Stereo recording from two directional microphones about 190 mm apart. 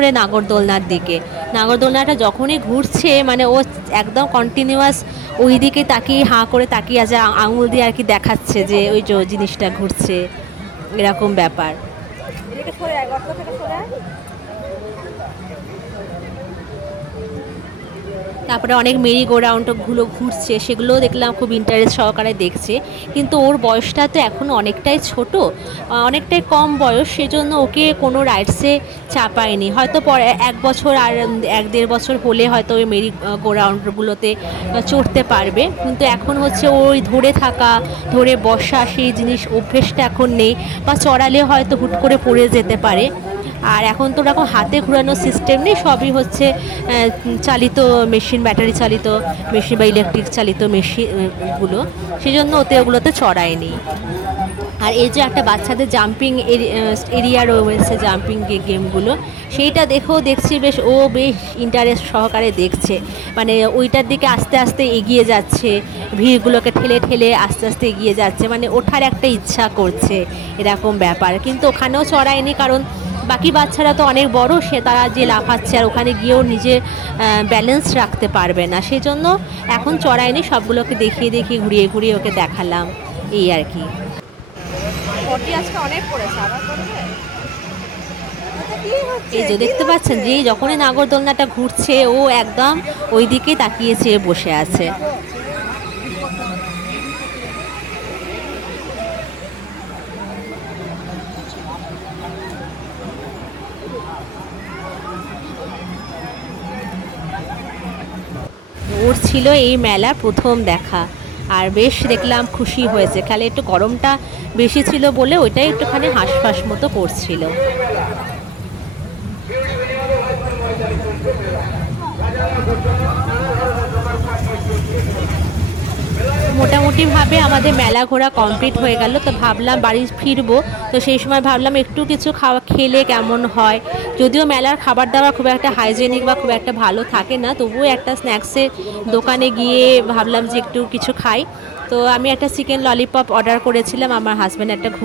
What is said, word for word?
নাগরদোলনার দিকে। নাগরদোলনাটা যখনই ঘুরছে মানে ও একদম কন্টিনিউয়াস ওই দিকে তাকিয়ে হাঁ করে তাকিয়ে আছে, আঙুল দিয়ে আর কি দেখাচ্ছে যে ওই যে জিনিসটা ঘুরছে, এরকম ব্যাপার। তারপরে অনেক মেরি গো রাউন্ডগুলো ঘুরছে, সেগুলোও দেখলাম খুব ইন্টারেস্ট সহকারে দেখছে। কিন্তু ওর বয়সটা তো এখনও অনেকটাই ছোট, অনেকটাই কম বয়স, সেজন্য ওকে কোনো রাইডসে চাপায়নি। হয়তো পরে এক বছর আর এক দেড় বছর হলে হয়তো ওই মেরি গো রাউন্ডগুলোতে চড়তে পারবে, কিন্তু এখন হচ্ছে ওই ধরে থাকা ধরে বসা সেই জিনিস অভ্যেসটা এখন নেই, বা চড়ালে হয়তো হুট করে পড়ে যেতে পারে। আর এখন তো ওরকম হাতে ঘোরানোর সিস্টেম নেই, সবই হচ্ছে চালিত মেশিন, ব্যাটারি চালিত মেশিন বা ইলেকট্রিক চালিত মেশিনগুলো, সেই জন্য ওতে ওগুলোতে চড়ায়নি। আর এই যে একটা বাচ্চাদের জাম্পিং এরিয়া রয়েছে, জাম্পিং যে গেমগুলো, সেইটা দেখেও দেখছি বেশ ও বেশ ইন্টারেস্ট সহকারে দেখছে, মানে ওইটার দিকে আস্তে আস্তে এগিয়ে যাচ্ছে, ভিড়গুলোকে ঠেলে ঠেলে আস্তে আস্তে এগিয়ে যাচ্ছে, মানে ওঠার একটা ইচ্ছা করছে, এরকম ব্যাপার। কিন্তু ওখানেও চড়ায়নি, কারণ বাকি বাচ্চারা তো অনেক বড়, সে তারা যে লাফাচ্ছে আর ওখানে গিয়েও নিজে ব্যালেন্স রাখতে পারবে না, সেই জন্য এখন চড়ায়নি, সবগুলোকে দেখিয়ে দেখিয়ে ঘুরিয়ে ঘুরিয়ে ওকে দেখালাম, এই আর কি। আজকে অনেক পড়েছে, আবার পড়বে। এই যে দেখতে পাচ্ছেন যে যখনই নাগরদোলনাটা ঘুরছে ও একদম ওই দিকে তাকিয়ে চেয়ে বসে আছে। ওর ছিল এই মেলা প্রথম দেখা, আর বেশ দেখলাম খুশি হয়েছে, খালি একটু গরমটা বেশি ছিল বলে ওইটাই একটুখানি হাঁসফাঁস মতো করছিল। মোটামুটিভাবে আমাদের মেলা ঘোরা কমপ্লিট হয়ে গেল, তো ভাবলাম বাড়ি ফিরবো, তো সেই সময় ভাবলাম একটু কিছু খাওয়া খেলে কেমন হয়। যদিও মেলার খাবার দাবার খুব একটা হাইজেনিক বা খুব একটা ভালো থাকে না, তবুও একটা স্ন্যাক্সের দোকানে গিয়ে ভাবলাম যে একটু কিছু খাই। তো আমি একটা চিকেন ললিপপ অর্ডার করেছিলাম, আমার হাজব্যান্ড একটা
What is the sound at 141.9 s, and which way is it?
Speech, 30° right (ahead or behind).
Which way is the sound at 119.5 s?
60° right (ahead or behind).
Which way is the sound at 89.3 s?
30° right (ahead or behind).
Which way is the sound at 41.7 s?
35° right (ahead or behind).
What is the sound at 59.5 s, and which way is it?
Speech, 40° right (ahead or behind).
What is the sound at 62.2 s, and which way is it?
Speech, 40° right (ahead or behind).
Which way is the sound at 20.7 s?
35° right (ahead or behind).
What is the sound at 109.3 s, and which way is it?
A woman's voice, 35° right (ahead or behind).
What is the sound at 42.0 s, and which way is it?
A woman's voice, 45° right (ahead or behind).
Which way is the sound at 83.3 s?
40° right (ahead or behind).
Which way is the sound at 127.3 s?
35° right (ahead or behind).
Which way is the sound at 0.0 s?
40° right (ahead or behind).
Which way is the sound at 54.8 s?
35° right (ahead or behind).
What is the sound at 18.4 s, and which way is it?
Speech, 30° right (ahead or behind).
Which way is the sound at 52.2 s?
35° right (ahead or behind).